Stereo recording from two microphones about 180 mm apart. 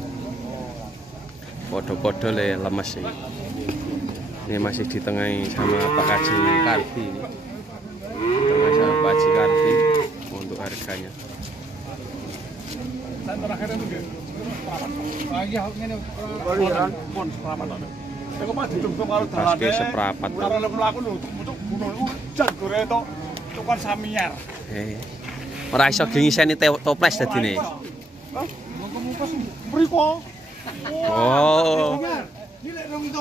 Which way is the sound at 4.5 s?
15° left (ahead or behind).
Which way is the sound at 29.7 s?
10° left (ahead or behind).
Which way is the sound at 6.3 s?
40° left (ahead or behind).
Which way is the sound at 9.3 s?
15° left (ahead or behind).